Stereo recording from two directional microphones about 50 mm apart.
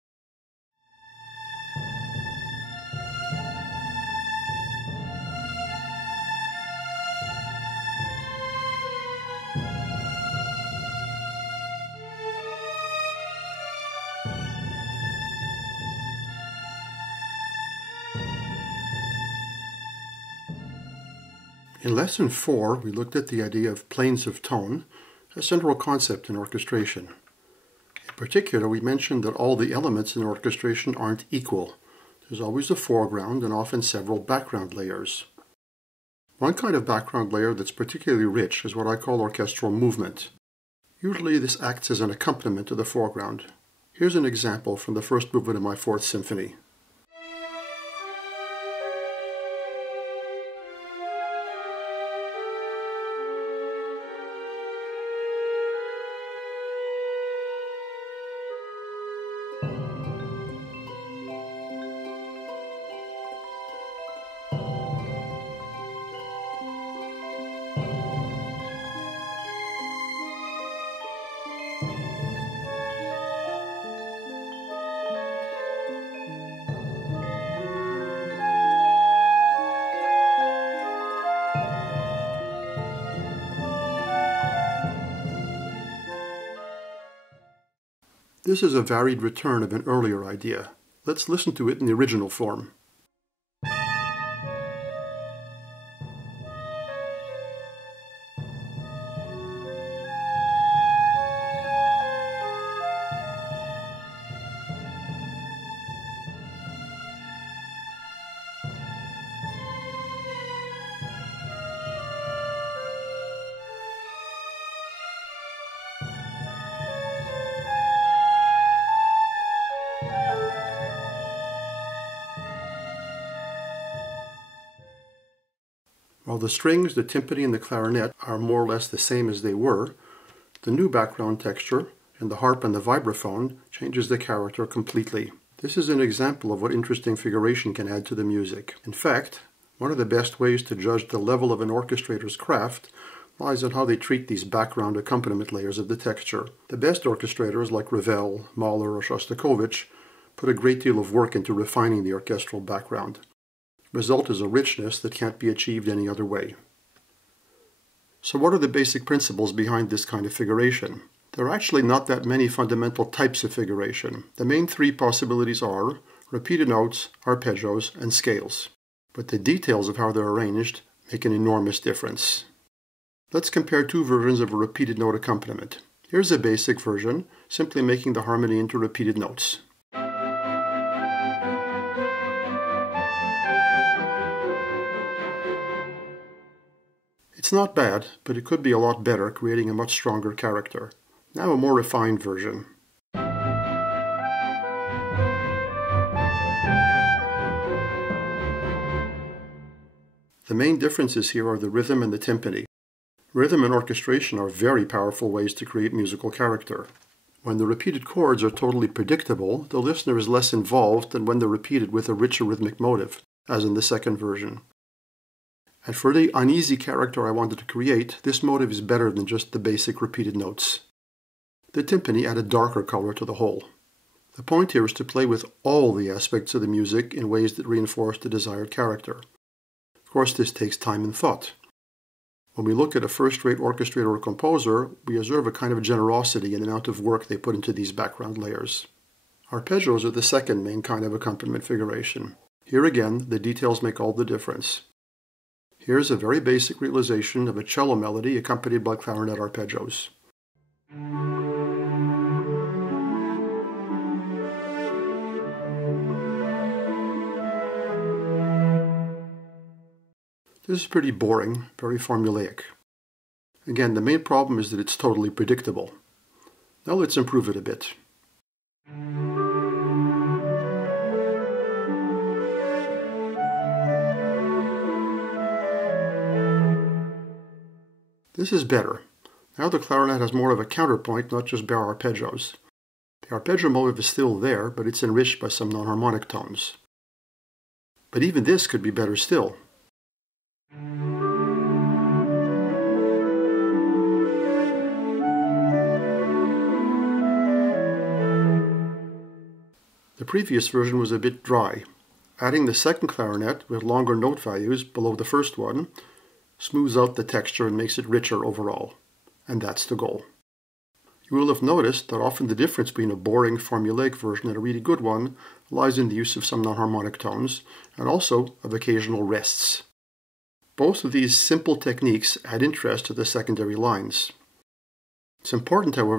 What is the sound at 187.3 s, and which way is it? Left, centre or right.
Speech, right.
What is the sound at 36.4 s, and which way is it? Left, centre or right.
Speech, right.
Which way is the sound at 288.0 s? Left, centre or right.
Right.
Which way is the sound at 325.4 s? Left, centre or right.
Right.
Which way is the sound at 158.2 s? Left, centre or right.
Right.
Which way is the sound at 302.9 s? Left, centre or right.
Right.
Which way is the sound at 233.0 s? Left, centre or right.
Right.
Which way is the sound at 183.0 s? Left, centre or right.
Centre.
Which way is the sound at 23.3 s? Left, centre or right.
Right.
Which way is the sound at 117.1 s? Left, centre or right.
Centre.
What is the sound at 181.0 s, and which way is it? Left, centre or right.
Music, centre.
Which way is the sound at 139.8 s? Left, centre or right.
Right.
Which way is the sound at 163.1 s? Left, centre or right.
Right.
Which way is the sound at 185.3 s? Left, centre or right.
Centre.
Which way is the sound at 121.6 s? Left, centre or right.
Centre.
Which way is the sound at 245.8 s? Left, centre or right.
Right.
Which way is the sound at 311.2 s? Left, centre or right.
Right.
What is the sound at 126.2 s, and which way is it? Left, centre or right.
Speech, right.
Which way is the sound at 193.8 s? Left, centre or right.
Centre.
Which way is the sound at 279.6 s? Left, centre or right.
Right.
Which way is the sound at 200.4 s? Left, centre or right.
Right.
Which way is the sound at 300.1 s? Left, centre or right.
Right.